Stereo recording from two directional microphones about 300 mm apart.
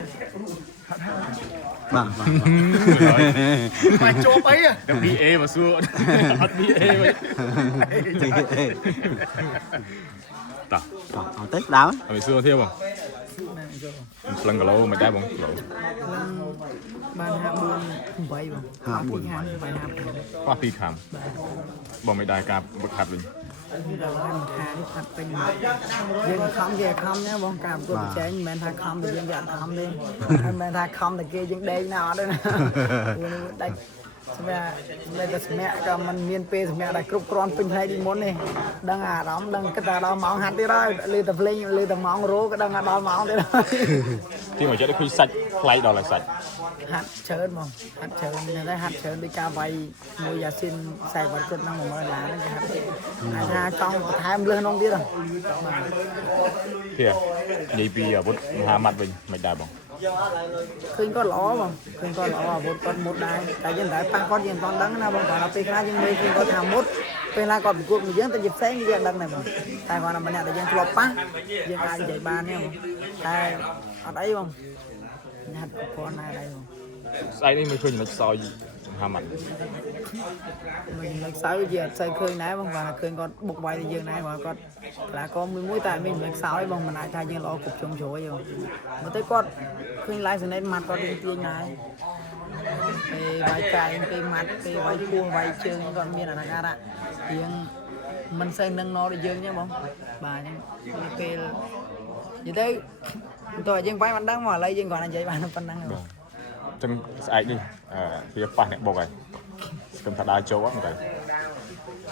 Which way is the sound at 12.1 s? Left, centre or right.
Left.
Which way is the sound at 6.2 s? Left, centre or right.
Left.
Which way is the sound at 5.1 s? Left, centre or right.
Left.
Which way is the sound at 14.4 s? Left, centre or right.
Left.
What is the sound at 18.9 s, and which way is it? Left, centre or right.
Speech, centre.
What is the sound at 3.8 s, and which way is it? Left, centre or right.
Speech, left.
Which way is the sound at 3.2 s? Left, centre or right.
Centre.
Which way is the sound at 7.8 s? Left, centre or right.
Left.